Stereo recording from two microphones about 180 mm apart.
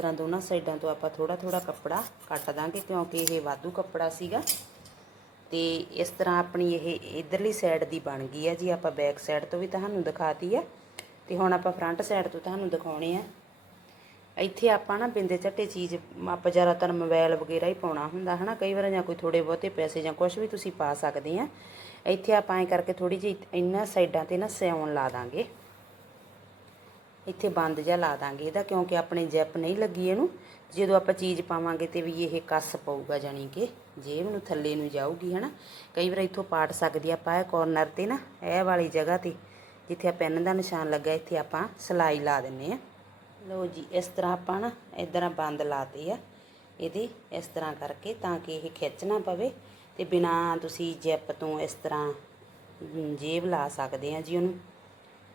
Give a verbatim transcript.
ਤਾਂ ਦੋਨਾਂ ਸਾਈਡਾਂ ਤੋਂ ਆਪਾਂ ਥੋੜਾ ਥੋੜਾ ਕੱਪੜਾ ਕੱਟ ਦਾਂਗੇ ਕਿਉਂਕਿ ਇਹ ਵਾਧੂ ਕੱਪੜਾ ਸੀਗਾ। ਤੇ ਇਸ ਤਰ੍ਹਾਂ ਆਪਣੀ ਇਹ ਇਧਰਲੀ ਸਾਈਡ ਦੀ ਬਣ ਗਈ ਹੈ ਜੀ। ਆਪਾਂ ਬੈਕ ਸਾਈਡ ਤੋਂ ਵੀ ਤੁਹਾਨੂੰ ਦਿਖਾਤੀ ਹੈ ਤੇ ਹੁਣ ਆਪਾਂ ਫਰੰਟ ਸਾਈਡ ਤੋਂ ਤੁਹਾਨੂੰ ਦਿਖਾਉਣੇ ਆ। ਇੱਥੇ ਆਪਾਂ ਨਾ ਬਿੰਦੇ ਝੱਟੇ ਚੀਜ਼ ਆਪਾਂ ਜ਼ਿਆਦਾਤਰ ਮੋਬਾਈਲ ਵਗੈਰਾ ਹੀ ਪਾਉਣਾ ਹੁੰਦਾ ਹੈ ਨਾ, ਕਈ ਵਾਰ ਜਾਂ ਕੋਈ ਥੋੜੇ ਬਹੁਤੇ ਪੈਸੇ ਜਾਂ ਕੁਝ ਵੀ ਤੁਸੀਂ ਪਾ ਸਕਦੇ ਆ। ਇੱਥੇ ਆਪਾਂ ਐਂ ਕਰਕੇ ਥੋੜੀ ਜਿਹੀ ਇਹਨਾਂ ਸਾਈਡਾਂ ਤੇ ਨਾ ਸਿਉਣ ਲਾ ਦਾਂਗੇ, ਇੱਥੇ ਬੰਦ ਜਿਹਾ ਲਾ ਦਾਂਗੇ ਇਹਦਾ, ਕਿਉਂਕਿ ਆਪਣੇ ਜੈਪ ਨਹੀਂ ਲੱਗੀ ਇਹਨੂੰ। ਜਦੋਂ ਆਪਾਂ ਚੀਜ਼ ਪਾਵਾਂਗੇ ਤੇ ਵੀ ਇਹ ਕੱਸ ਪਊਗਾ, ਜਾਨੀ ਕਿ ਜੇਬ ਨੂੰ ਥੱਲੇ ਨੂੰ ਜਾਊਗੀ ਹੈ ਨਾ। ਕਈ ਵਾਰ ਇੱਥੋਂ ਪਾਟ ਸਕਦੀ ਆਪਾਂ ਇਹ ਕੋਰਨਰ ਤੇ ਨਾ ਇਹ ਵਾਲੀ ਜਗ੍ਹਾ ਤੇ ਜਿੱਥੇ ਆ ਪੈਨ ਦਾ ਨਿਸ਼ਾਨ ਲੱਗਾ ਇੱਥੇ ਆਪਾਂ ਸਿਲਾਈ ਲਾ ਦਿੰਨੇ ਆ। ਲਓ ਜੀ ਇਸ ਤਰ੍ਹਾਂ ਆਪਾਂ ਨਾ ਇਦਾਂ ਬੰਦ ਲਾਤੇ ਆ ਇਹਦੇ ਇਸ ਤਰ੍ਹਾਂ ਕਰਕੇ, ਤਾਂ ਕਿ ਇਹ ਖਿੱਚ ਨਾ ਪਵੇ ਤੇ ਬਿਨਾਂ ਤੁਸੀਂ ਜਿਪ ਤੋਂ ਇਸ ਤਰ੍ਹਾਂ ਜੇਬ ਲਾ ਸਕਦੇ ਆ ਜੀ ਉਹਨੂੰ।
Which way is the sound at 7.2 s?
Centre (ahead or behind).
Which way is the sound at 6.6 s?
40° right (ahead or behind).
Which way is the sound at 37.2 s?
5° right (ahead or behind).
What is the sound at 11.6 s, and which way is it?
A woman's voice, 10° right (ahead or behind).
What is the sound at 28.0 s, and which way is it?
A woman's voice, 15° right (ahead or behind).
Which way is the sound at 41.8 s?
10° right (ahead or behind).